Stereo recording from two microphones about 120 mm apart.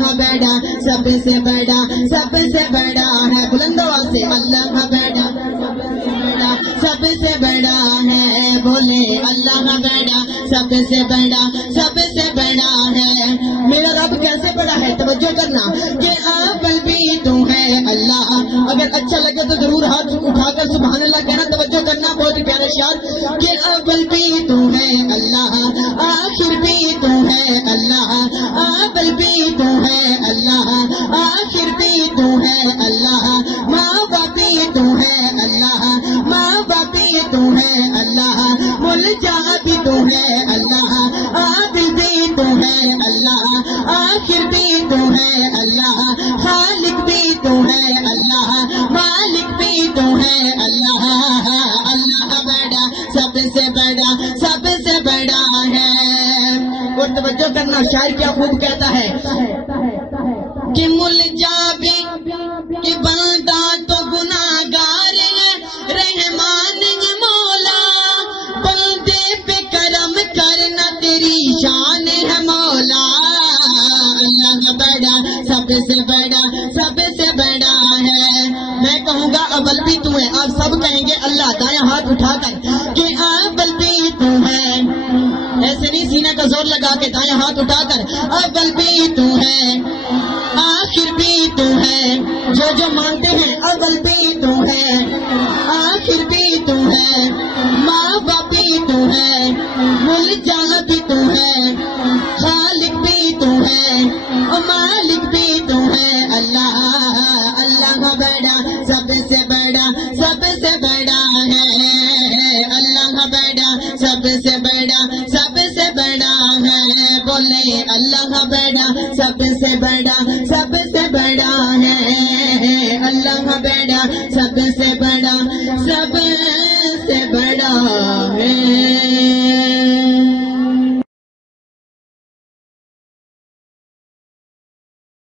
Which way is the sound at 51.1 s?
15° left (ahead or behind).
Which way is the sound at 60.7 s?
5° left (ahead or behind).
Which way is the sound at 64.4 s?
Centre (ahead or behind).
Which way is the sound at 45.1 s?
15° left (ahead or behind).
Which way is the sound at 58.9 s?
25° left (ahead or behind).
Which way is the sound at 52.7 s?
10° left (ahead or behind).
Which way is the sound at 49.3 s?
10° left (ahead or behind).